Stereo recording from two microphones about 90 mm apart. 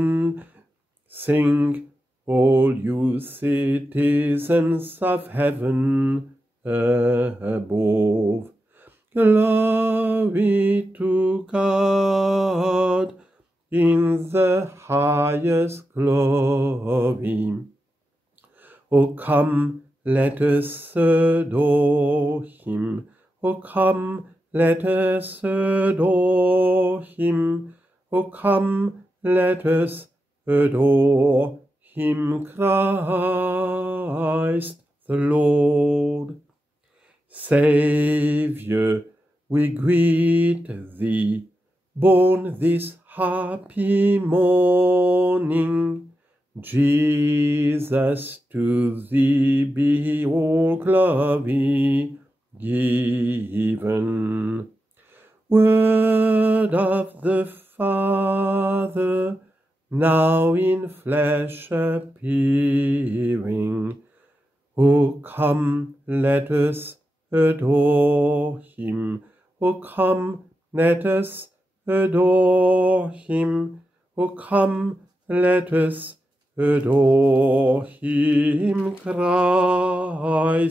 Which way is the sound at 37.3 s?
15° right (ahead or behind).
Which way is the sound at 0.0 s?
20° right (ahead or behind).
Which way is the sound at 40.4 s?
20° right (ahead or behind).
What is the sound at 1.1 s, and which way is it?
Mantra, 20° right (ahead or behind).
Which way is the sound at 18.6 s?
20° right (ahead or behind).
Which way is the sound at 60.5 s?
25° right (ahead or behind).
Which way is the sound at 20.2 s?
20° right (ahead or behind).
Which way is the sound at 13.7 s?
20° right (ahead or behind).